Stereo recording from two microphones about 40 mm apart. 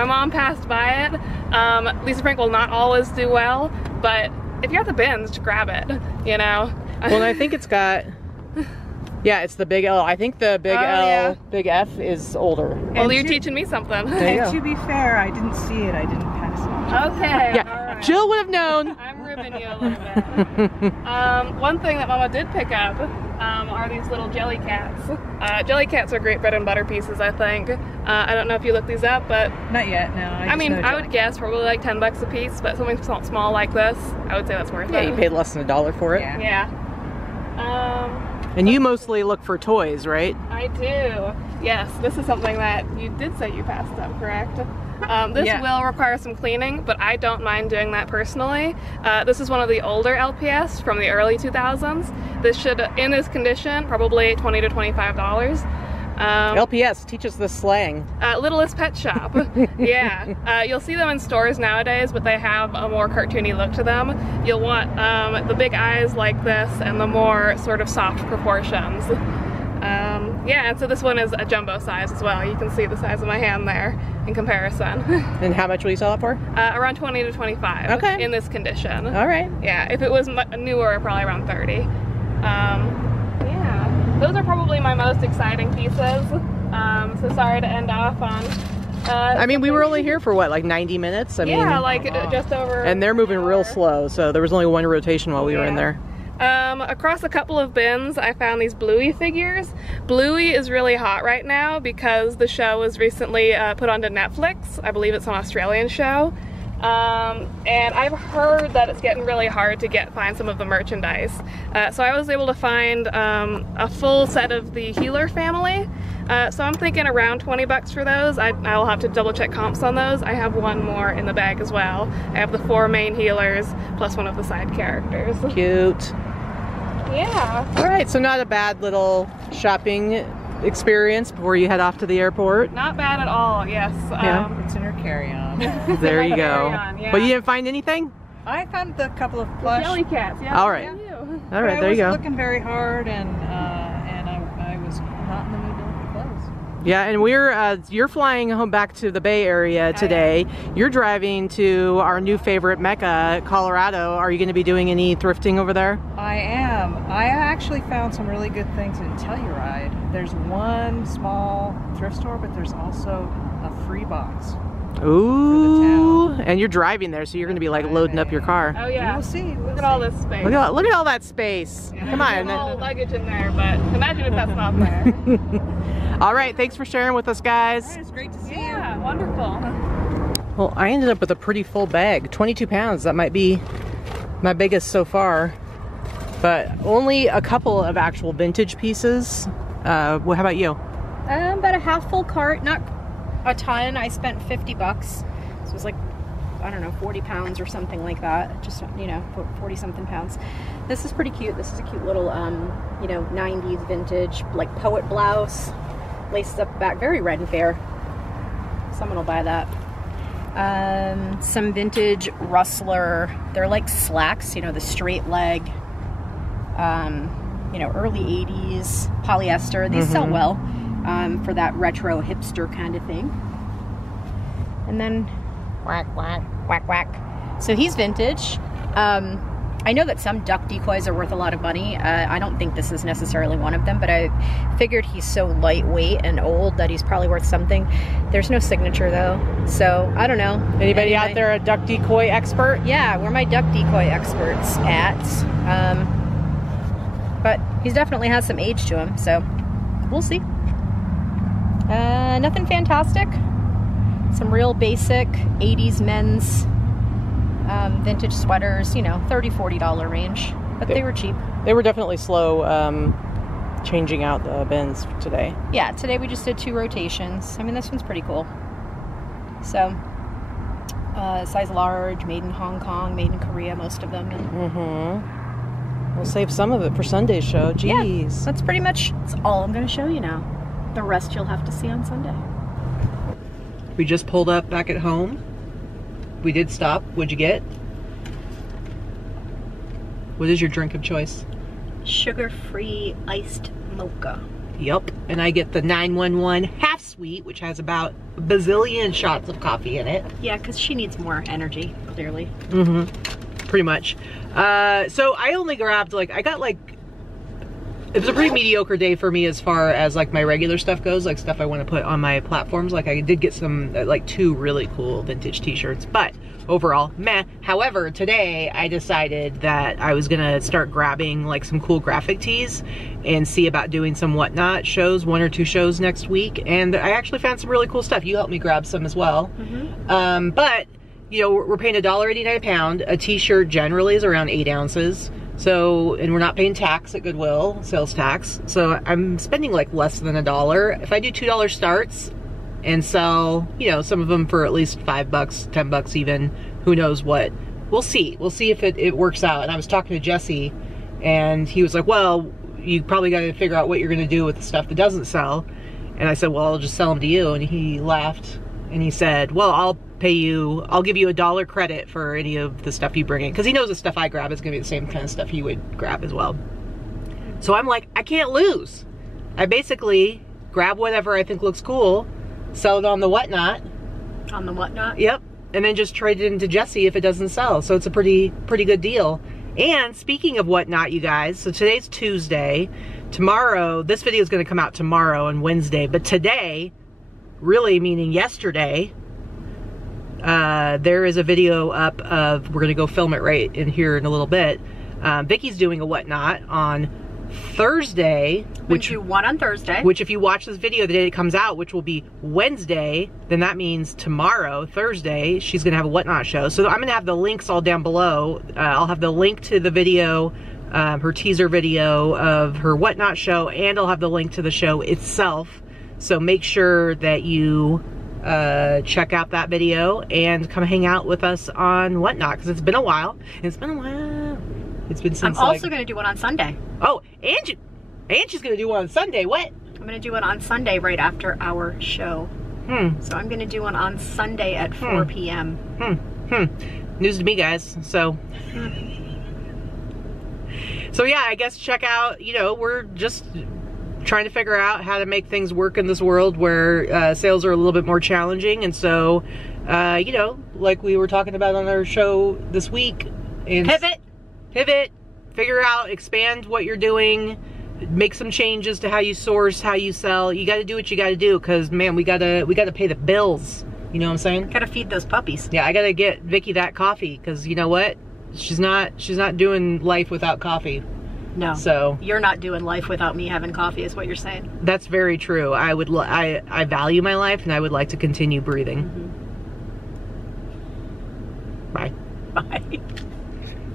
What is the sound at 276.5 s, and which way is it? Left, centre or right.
Speech, centre.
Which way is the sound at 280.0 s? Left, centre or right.
Centre.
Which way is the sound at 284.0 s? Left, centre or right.
Right.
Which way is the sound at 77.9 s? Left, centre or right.
Centre.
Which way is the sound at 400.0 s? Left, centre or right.
Centre.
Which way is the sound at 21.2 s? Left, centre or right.
Centre.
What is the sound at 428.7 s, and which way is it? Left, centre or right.
Speech, centre.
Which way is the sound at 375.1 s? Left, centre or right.
Centre.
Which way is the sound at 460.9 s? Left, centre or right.
Centre.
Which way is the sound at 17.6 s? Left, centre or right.
Centre.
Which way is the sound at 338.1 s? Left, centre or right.
Centre.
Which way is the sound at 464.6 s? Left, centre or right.
Centre.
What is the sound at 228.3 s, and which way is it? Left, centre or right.
Speech, centre.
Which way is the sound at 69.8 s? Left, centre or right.
Centre.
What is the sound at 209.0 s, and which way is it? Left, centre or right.
Speech, centre.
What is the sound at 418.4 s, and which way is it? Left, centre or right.
Speech, centre.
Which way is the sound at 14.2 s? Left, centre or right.
Left.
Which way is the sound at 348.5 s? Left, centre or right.
Centre.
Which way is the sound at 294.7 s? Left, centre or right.
Centre.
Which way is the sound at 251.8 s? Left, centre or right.
Centre.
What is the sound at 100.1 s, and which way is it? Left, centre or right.
Speech, centre.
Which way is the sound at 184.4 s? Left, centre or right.
Centre.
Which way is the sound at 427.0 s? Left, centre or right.
Centre.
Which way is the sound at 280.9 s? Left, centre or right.
Centre.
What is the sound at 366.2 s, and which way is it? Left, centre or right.
A man's voice, centre.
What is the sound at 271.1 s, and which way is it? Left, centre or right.
Speech, centre.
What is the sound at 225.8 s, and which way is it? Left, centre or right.
Speech, centre.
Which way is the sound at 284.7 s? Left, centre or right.
Centre.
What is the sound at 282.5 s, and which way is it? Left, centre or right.
Vehicle, centre.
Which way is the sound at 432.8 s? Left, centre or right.
Centre.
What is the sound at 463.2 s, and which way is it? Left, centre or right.
Speech, centre.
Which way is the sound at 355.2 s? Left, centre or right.
Centre.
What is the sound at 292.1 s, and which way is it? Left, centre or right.
Speech, centre.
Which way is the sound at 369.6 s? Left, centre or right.
Centre.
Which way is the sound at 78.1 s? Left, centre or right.
Centre.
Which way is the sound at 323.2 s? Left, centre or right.
Centre.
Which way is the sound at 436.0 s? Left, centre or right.
Centre.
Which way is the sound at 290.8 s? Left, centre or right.
Centre.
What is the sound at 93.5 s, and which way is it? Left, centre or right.
Speech, centre.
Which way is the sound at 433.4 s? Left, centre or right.
Centre.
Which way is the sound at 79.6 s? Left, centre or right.
Centre.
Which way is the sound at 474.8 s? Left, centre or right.
Centre.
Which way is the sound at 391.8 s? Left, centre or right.
Right.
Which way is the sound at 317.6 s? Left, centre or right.
Centre.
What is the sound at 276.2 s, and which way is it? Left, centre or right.
Speech, centre.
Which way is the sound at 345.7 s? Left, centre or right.
Centre.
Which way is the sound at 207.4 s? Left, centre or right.
Centre.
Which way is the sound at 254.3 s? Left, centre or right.
Centre.